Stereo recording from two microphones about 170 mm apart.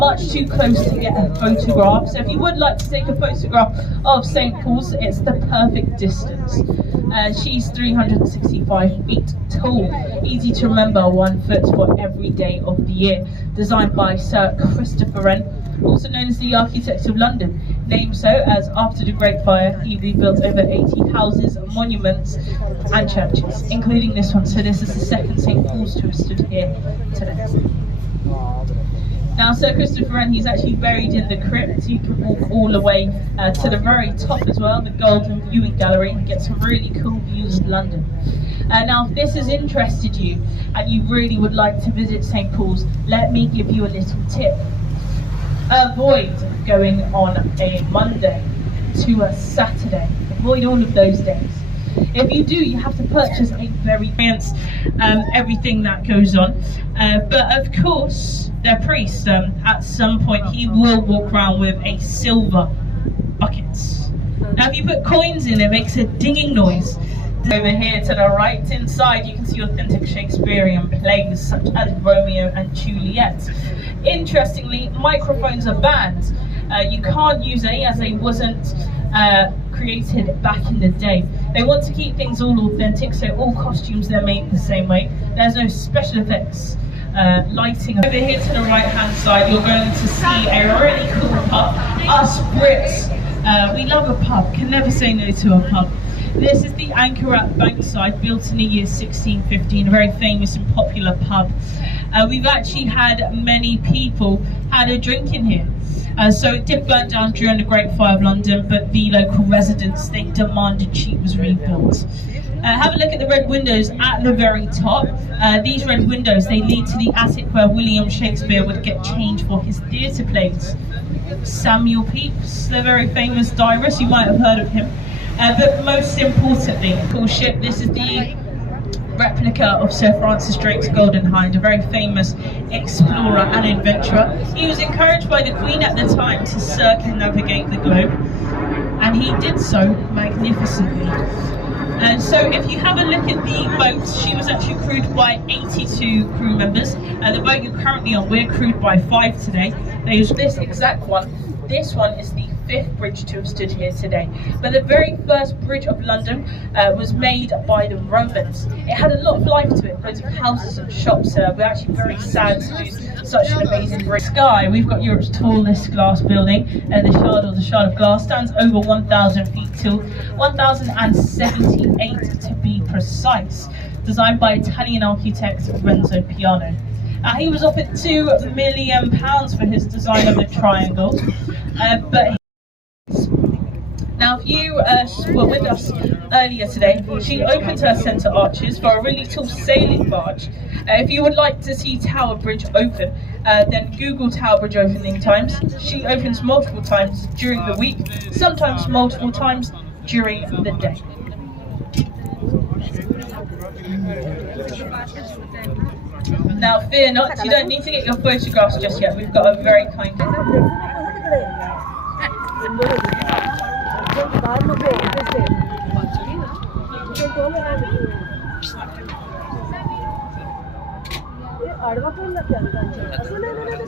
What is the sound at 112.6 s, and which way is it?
A woman's voice, 45° right (ahead or behind).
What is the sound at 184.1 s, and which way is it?
Speech, 60° right (ahead or behind).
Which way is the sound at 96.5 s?
50° right (ahead or behind).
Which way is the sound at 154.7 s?
65° right (ahead or behind).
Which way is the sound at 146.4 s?
40° right (ahead or behind).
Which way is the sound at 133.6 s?
40° right (ahead or behind).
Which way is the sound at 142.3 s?
45° right (ahead or behind).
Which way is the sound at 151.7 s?
65° right (ahead or behind).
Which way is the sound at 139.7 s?
40° right (ahead or behind).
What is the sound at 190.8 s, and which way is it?
Speech, 65° right (ahead or behind).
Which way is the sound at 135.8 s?
40° right (ahead or behind).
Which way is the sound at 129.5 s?
35° right (ahead or behind).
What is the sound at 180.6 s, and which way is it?
Speech, 45° right (ahead or behind).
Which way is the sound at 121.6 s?
40° right (ahead or behind).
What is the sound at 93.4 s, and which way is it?
Speech, 50° right (ahead or behind).